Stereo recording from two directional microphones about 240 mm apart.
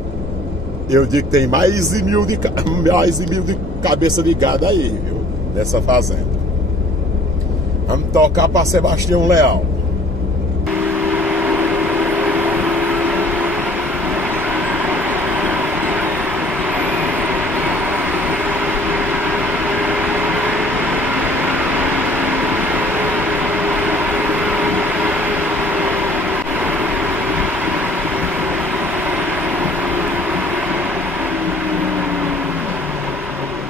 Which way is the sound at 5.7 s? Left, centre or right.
Centre.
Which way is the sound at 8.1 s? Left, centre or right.
Centre.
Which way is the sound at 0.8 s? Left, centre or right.
Centre.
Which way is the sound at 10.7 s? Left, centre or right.
Centre.